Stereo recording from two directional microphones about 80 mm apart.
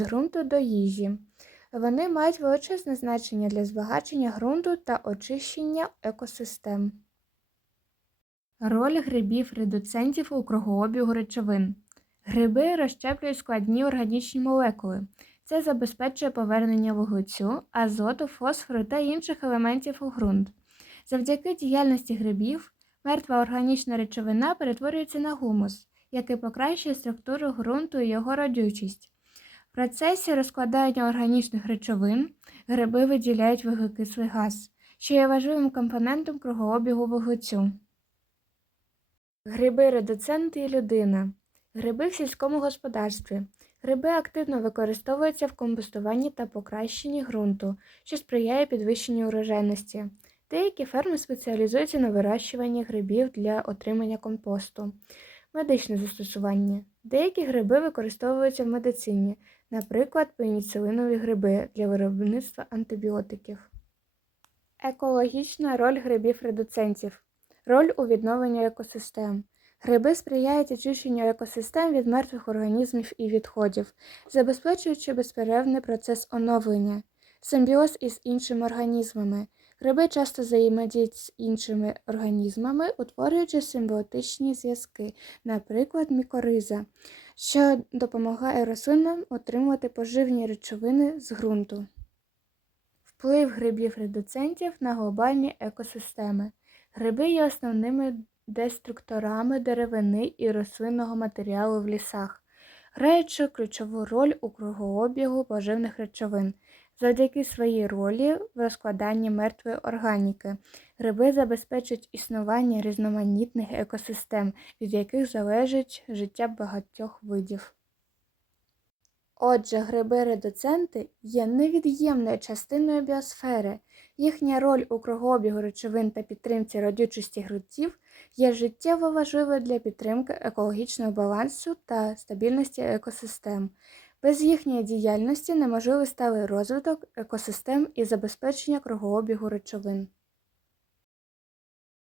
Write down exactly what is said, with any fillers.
ґрунту до їжі. Вони мають величезне значення для збагачення ґрунту та очищення екосистем. Роль грибів-редуцентів у кругообігу речовин. Гриби розщеплюють складні органічні молекули. Це забезпечує повернення вуглецю, азоту, фосфору та інших елементів у ґрунт. Завдяки діяльності грибів, мертва органічна речовина перетворюється на гумус, який покращує структуру ґрунту і його родючість. В процесі розкладання органічних речовин гриби виділяють вуглекислий газ, що є важливим компонентом кругообігу вуглецю. Гриби-редуценти і людина. Гриби в сільському господарстві. Гриби активно використовуються в компостуванні та покращенні ґрунту, що сприяє підвищенню урожайності. Деякі ферми спеціалізуються на вирощуванні грибів для отримання компосту. Медичне застосування. Деякі гриби використовуються в медицині, наприклад, пеніцилинові гриби для виробництва антибіотиків. Екологічна роль грибів-редуцентів. Роль у відновленні екосистем. Гриби сприяють очищенню екосистем від мертвих організмів і відходів, забезпечуючи безперервний процес оновлення. Симбіоз із іншими організмами. Гриби часто взаємодіють з іншими організмами, утворюючи симбіотичні зв'язки, наприклад, мікориза, що допомагає рослинам отримувати поживні речовини з ґрунту. Вплив грибів-редуцентів на глобальні екосистеми. Гриби є основними деструкторами деревини і рослинного матеріалу в лісах, граючи ключову роль у кругообігу поживних речовин. Завдяки своїй ролі в розкладанні мертвої органіки, гриби забезпечують існування різноманітних екосистем, від яких залежить життя багатьох видів. Отже, гриби-редуценти є невід'ємною частиною біосфери. Їхня роль у кругообігу речовин та підтримці родючості ґрунтів є життєво важливою для підтримки екологічного балансу та стабільності екосистем. Без їхньої діяльності неможливий сталий розвиток екосистем і забезпечення кругообігу речовин.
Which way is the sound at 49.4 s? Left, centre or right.
Right.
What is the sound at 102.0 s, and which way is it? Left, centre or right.
A woman's voice, right.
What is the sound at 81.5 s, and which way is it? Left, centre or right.
A woman's voice, right.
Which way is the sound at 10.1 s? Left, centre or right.
Centre.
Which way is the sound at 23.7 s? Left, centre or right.
Right.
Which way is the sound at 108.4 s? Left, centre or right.
Centre.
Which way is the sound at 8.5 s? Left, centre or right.
Right.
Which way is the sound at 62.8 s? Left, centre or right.
Right.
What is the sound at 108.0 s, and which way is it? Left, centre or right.
Speech, right.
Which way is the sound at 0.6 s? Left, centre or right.
Right.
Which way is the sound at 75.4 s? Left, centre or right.
Right.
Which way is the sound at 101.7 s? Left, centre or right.
Centre.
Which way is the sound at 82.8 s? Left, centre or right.
Right.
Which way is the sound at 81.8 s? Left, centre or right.
Right.